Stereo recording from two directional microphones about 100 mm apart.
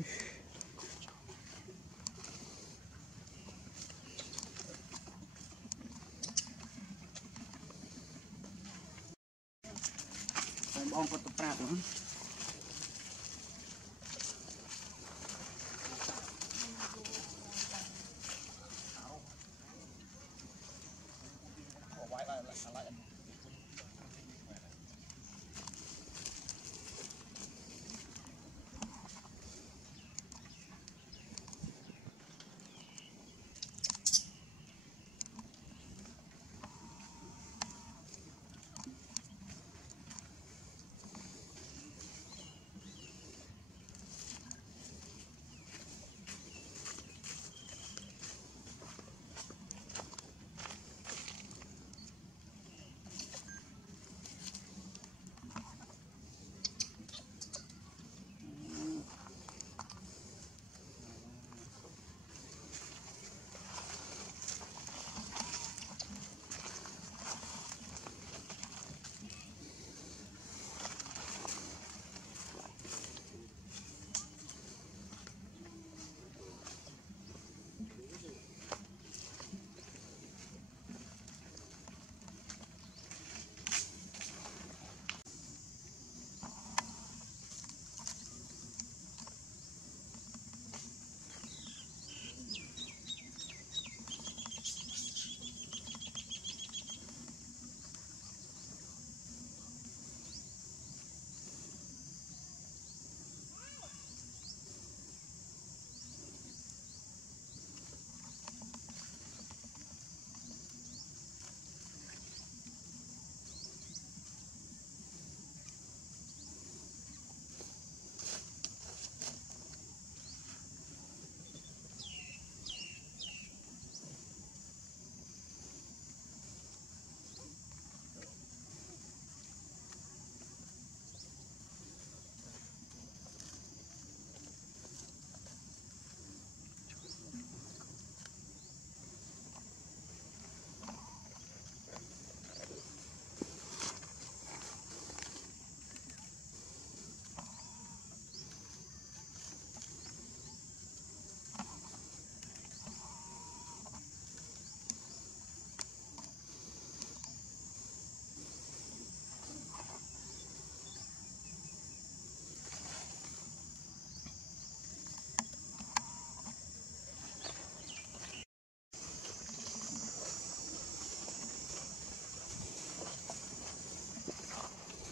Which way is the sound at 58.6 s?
5° left (ahead or behind).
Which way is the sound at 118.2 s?
15° right (ahead or behind).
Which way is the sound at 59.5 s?
5° left (ahead or behind).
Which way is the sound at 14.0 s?
5° left (ahead or behind).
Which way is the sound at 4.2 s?
Centre (ahead or behind).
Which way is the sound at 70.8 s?
5° left (ahead or behind).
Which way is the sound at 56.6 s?
5° left (ahead or behind).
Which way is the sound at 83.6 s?
10° right (ahead or behind).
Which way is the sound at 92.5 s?
Centre (ahead or behind).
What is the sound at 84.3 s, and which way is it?
Boat, 5° left (ahead or behind).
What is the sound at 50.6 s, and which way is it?
Walk, 10° right (ahead or behind).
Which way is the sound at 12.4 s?
20° left (ahead or behind).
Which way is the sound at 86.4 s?
Centre (ahead or behind).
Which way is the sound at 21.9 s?
5° left (ahead or behind).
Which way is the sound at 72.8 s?
15° left (ahead or behind).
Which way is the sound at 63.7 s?
Centre (ahead or behind).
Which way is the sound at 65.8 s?
5° left (ahead or behind).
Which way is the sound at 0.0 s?
5° left (ahead or behind).